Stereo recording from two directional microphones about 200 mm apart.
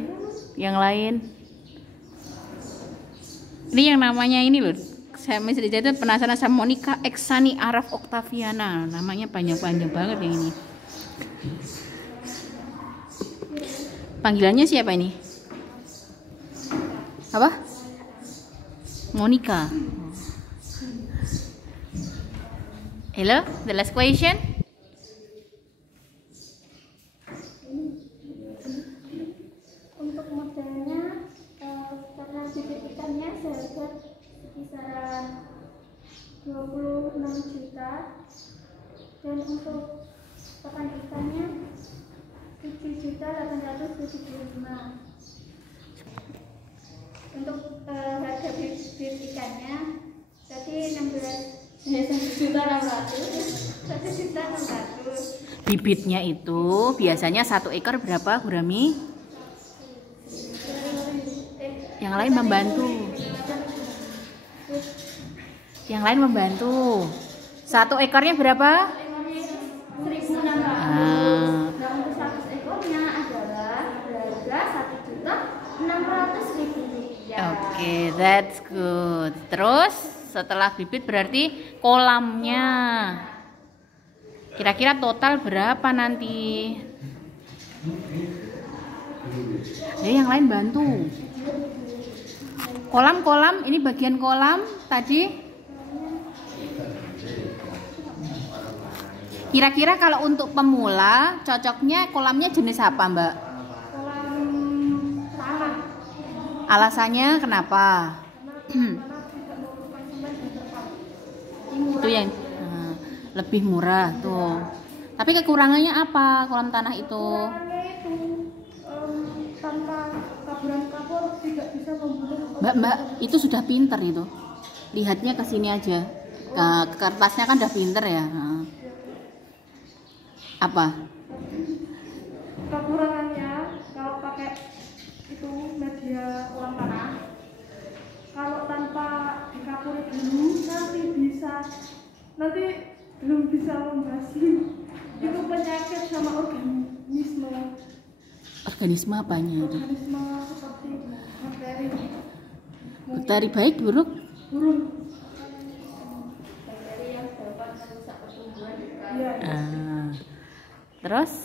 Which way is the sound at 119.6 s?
Centre (ahead or behind).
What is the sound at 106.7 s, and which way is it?
A woman's voice, 15° right (ahead or behind).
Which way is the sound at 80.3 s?
Centre (ahead or behind).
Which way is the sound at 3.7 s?
Centre (ahead or behind).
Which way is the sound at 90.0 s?
10° right (ahead or behind).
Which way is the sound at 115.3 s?
20° right (ahead or behind).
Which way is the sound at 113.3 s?
15° right (ahead or behind).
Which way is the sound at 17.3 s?
20° right (ahead or behind).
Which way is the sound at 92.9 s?
10° right (ahead or behind).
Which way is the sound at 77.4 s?
Centre (ahead or behind).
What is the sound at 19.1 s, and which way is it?
A woman's voice, centre (ahead or behind).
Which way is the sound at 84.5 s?
5° left (ahead or behind).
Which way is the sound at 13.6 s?
5° right (ahead or behind).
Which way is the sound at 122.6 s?
20° right (ahead or behind).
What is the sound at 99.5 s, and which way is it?
A woman's voice, 15° right (ahead or behind).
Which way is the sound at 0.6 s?
10° right (ahead or behind).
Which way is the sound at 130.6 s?
20° right (ahead or behind).